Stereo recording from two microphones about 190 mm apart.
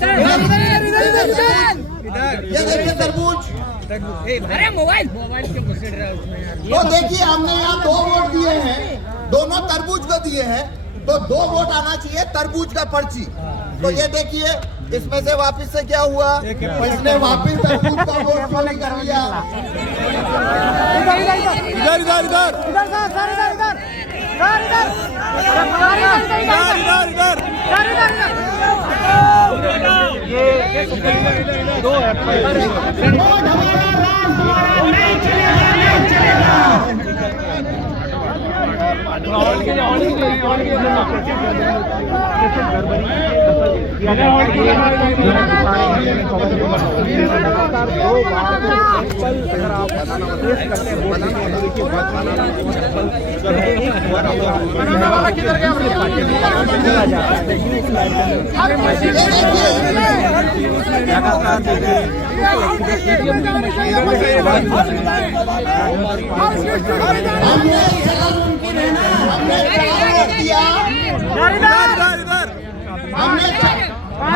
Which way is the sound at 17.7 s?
Centre (ahead or behind).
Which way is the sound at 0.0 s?
55° left (ahead or behind).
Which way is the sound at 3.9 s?
55° left (ahead or behind).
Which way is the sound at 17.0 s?
20° right (ahead or behind).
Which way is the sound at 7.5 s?
60° right (ahead or behind).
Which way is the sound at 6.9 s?
20° right (ahead or behind).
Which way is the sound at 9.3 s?
20° right (ahead or behind).